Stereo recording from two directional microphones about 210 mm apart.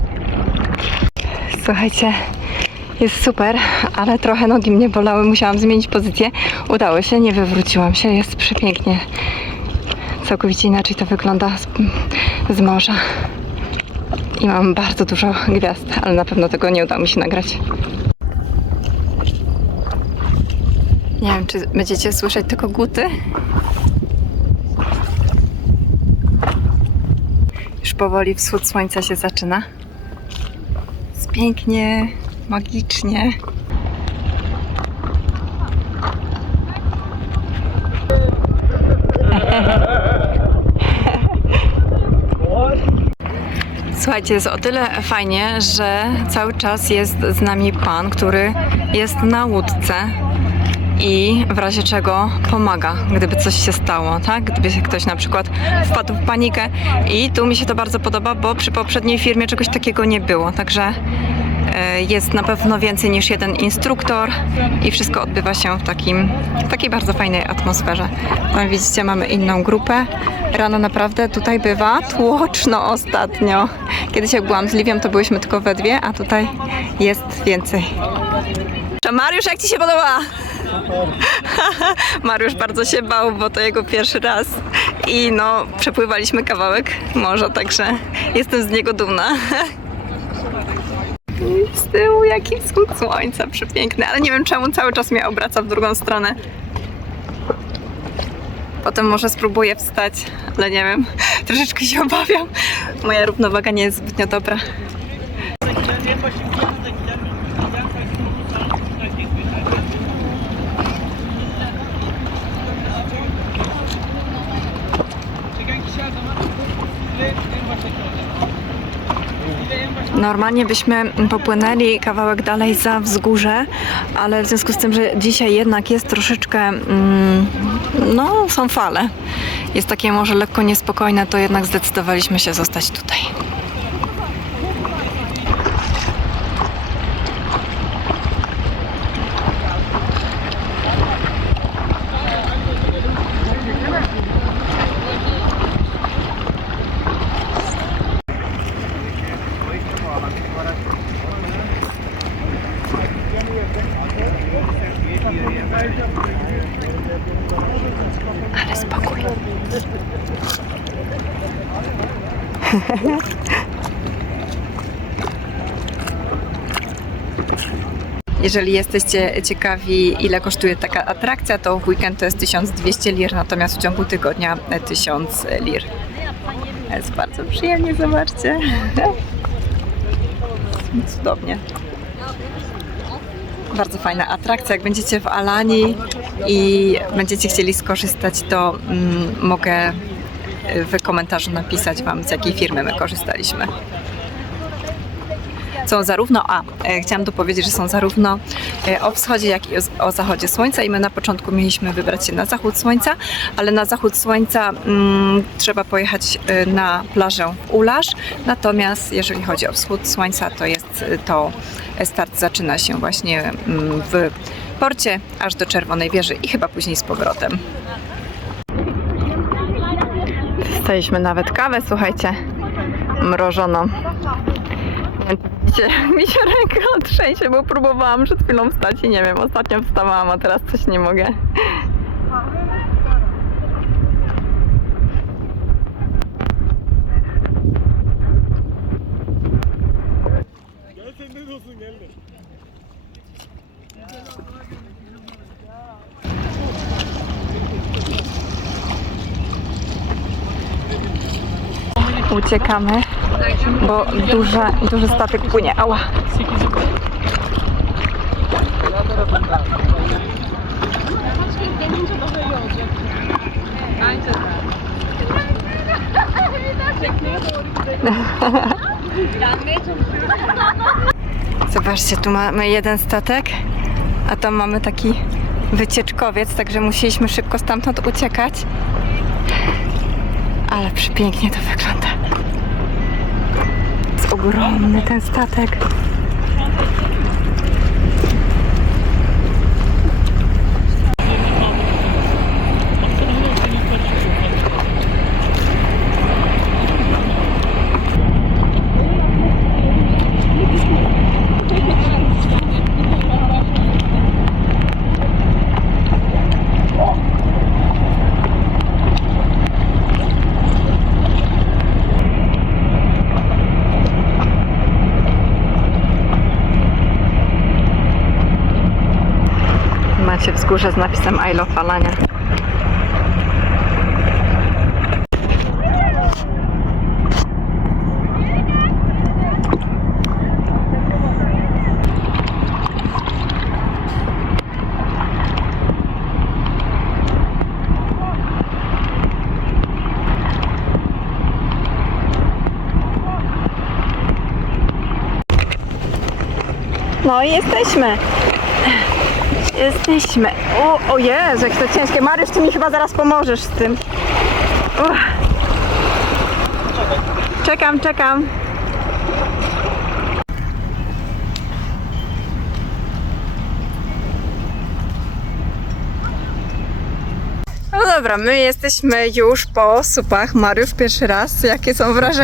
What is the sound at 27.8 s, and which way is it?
Speech, centre (ahead or behind).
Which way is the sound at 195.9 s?
Centre (ahead or behind).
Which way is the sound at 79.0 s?
Centre (ahead or behind).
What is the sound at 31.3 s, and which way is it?
Speech, 5° right (ahead or behind).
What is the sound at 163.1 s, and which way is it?
Dog, 25° right (ahead or behind).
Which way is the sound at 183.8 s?
5° left (ahead or behind).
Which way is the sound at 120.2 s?
Centre (ahead or behind).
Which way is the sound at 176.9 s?
5° left (ahead or behind).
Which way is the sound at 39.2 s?
5° right (ahead or behind).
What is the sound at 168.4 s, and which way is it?
Speech, centre (ahead or behind).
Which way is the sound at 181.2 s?
10° left (ahead or behind).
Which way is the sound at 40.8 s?
5° right (ahead or behind).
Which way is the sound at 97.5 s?
15° left (ahead or behind).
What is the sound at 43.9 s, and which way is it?
Speech, centre (ahead or behind).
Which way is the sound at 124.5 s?
5° left (ahead or behind).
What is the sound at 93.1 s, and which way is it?
Speech, centre (ahead or behind).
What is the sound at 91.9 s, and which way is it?
Speech, 5° right (ahead or behind).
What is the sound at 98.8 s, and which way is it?
Speech, 10° right (ahead or behind).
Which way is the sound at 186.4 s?
Centre (ahead or behind).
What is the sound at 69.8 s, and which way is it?
Speech, centre (ahead or behind).